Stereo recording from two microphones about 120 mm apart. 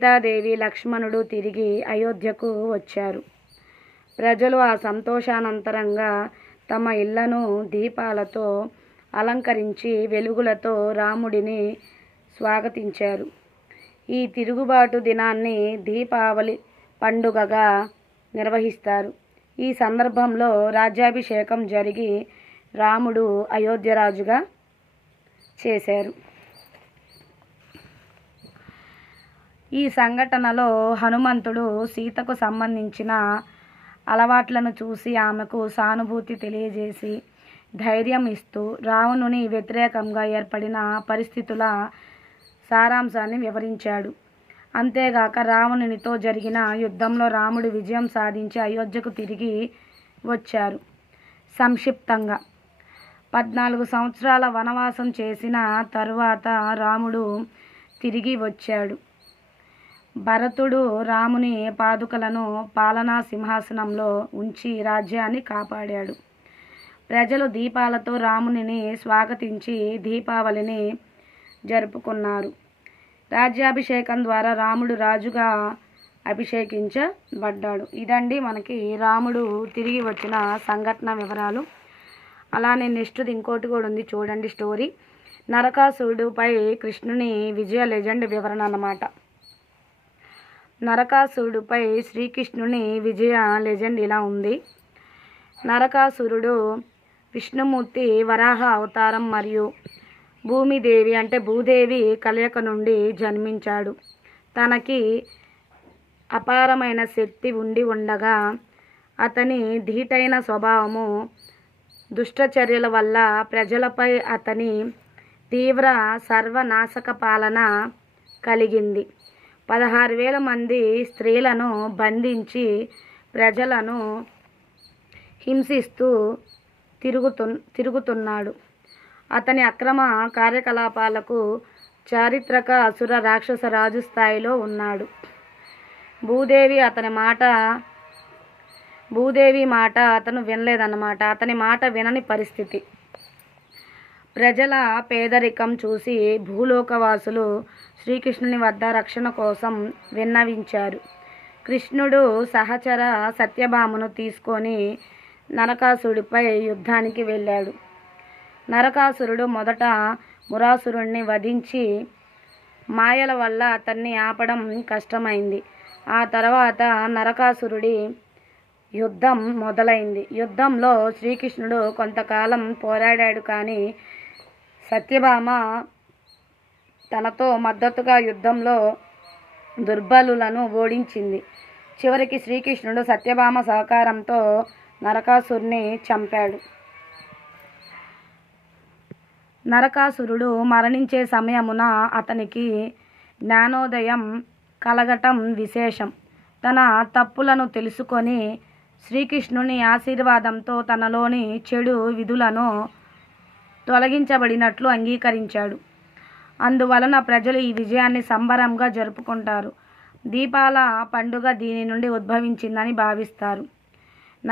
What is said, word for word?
సీతాదేవి లక్ష్మణుడు తిరిగి అయోధ్యకు వచ్చారు. ప్రజలు ఆ సంతోషానంతరంగా తమ ఇళ్లను దీపాలతో అలంకరించి వెలుగులతో రాముడిని స్వాగతించారు. ఈ తిరుగుబాటు దినాన్ని దీపావళి పండుగగా నిర్వహిస్తారు. ఈ సందర్భంలో రాజ్యాభిషేకం జరిగి రాముడు అయోధ్యరాజుగా చేశారు. ఈ సంఘటనలో హనుమంతుడు సీతకు సంబంధించిన అలవాట్లను చూసి ఆమెకు సానుభూతి తెలియజేసి ధైర్యం ఇస్తూ రావణుని వ్యతిరేకంగా ఏర్పడిన పరిస్థితుల సారాంశాన్ని వివరించాడు. అంతేగాక రావణునితో జరిగిన యుద్ధంలో రాముడు విజయం సాధించి అయోధ్యకు తిరిగి వచ్చారు. సంక్షిప్తంగా పద్నాలుగు సంవత్సరాల వనవాసం చేసిన తరువాత రాముడు తిరిగి వచ్చాడు. భరతుడు రాముని పాదుకలను పాలనా సింహాసనంలో ఉంచి రాజ్యాన్ని కాపాడాడు. ప్రజలు దీపాలతో రామునిని స్వాగతించి దీపావళిని జరుపుకున్నారు. రాజ్యాభిషేకం ద్వారా రాముడు రాజుగా అభిషేకించబడ్డాడు. ఇదండి మనకి రాముడు తిరిగి వచ్చిన సంఘటన వివరాలు. అలానే నెక్స్ట్ది ఇంకోటి కూడా ఉంది చూడండి స్టోరీ. నరకాసురుడుపై కృష్ణుని విజయ లెజెండ్ వివరణ అన్నమాట. నరకాసురుడుపై శ్రీకృష్ణుని విజయ లెజెండ్ ఇలా ఉంది. నరకాసురుడు విష్ణుమూర్తి వరాహ అవతారం మరియు భూమిదేవి అంటే భూదేవి కలయిక నుండి జన్మించాడు. తనకి అపారమైన శక్తి ఉండి ఉండగా అతని ధీటైన స్వభావము దుష్టచర్యల వల్ల ప్రజలపై అతని తీవ్ర సర్వనాశక పాలన కలిగింది. పదహారు వేల మంది స్త్రీలను బంధించి ప్రజలను హింసిస్తూ తిరుగుతు తిరుగుతున్నాడు. అతని అక్రమ కార్యకలాపాలకు చారిత్రక అసుర రాక్షస రాజు స్థాయిలో ఉన్నాడు. భూదేవి అతని మాట భూదేవి మాట అతను వినలేదన్నమాట. అతని మాట వినని పరిస్థితి. ప్రజల పేదరికం చూసి భూలోకవాసులు శ్రీకృష్ణుని వద్ద రక్షణ కోసం విన్నవించారు. కృష్ణుడు సహచర సత్యభామను తీసుకొని నరకాసురుడిపై యుద్ధానికి వెళ్ళాడు. నరకాసురుడు మొదట మురాసురుణ్ణి వధించి మాయల వల్ల అతన్ని ఆపడం కష్టమైంది. ఆ తర్వాత నరకాసురుడి యుద్ధం మొదలైంది. యుద్ధంలో శ్రీకృష్ణుడు కొంతకాలం పోరాడాడు. కానీ సత్యభామ తనతో మద్దతుగా యుద్ధంలో దుర్బలులను ఓడించింది. చివరికి శ్రీకృష్ణుడు సత్యభామ సహకారంతో నరకాసురుని చంపాడు. నరకాసురుడు మరణించే సమయమున అతనికి జ్ఞానోదయం కలగటం విశేషం. తన తప్పులను తెలుసుకొని శ్రీకృష్ణుని ఆశీర్వాదంతో తనలోని చెడు విధులను తొలగించబడినట్లు అంగీకరించాడు. అందువలన ప్రజలు ఈ విజయాన్ని సంబరంగా జరుపుకుంటారు. దీపాల పండుగ దీని నుండి ఉద్భవించిందని భావిస్తారు.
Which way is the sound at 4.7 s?
10° left (ahead or behind).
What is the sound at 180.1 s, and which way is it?
A woman's voice, 10° right (ahead or behind).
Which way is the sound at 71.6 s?
5° right (ahead or behind).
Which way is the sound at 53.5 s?
Centre (ahead or behind).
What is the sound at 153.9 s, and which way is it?
Speech, 10° left (ahead or behind).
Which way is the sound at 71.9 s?
15° left (ahead or behind).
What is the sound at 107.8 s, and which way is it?
A woman's voice, 5° left (ahead or behind).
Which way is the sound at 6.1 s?
15° left (ahead or behind).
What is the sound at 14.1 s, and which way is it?
Speech, 10° right (ahead or behind).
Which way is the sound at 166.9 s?
5° right (ahead or behind).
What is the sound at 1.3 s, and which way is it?
Speech, 10° right (ahead or behind).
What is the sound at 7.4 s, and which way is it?
Speech, 15° left (ahead or behind).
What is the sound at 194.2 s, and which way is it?
Speech, 10° left (ahead or behind).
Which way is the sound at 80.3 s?
15° left (ahead or behind).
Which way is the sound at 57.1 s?
20° left (ahead or behind).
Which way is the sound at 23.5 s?
5° right (ahead or behind).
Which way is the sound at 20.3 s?
5° right (ahead or behind).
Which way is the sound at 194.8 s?
Centre (ahead or behind).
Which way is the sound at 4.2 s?
5° right (ahead or behind).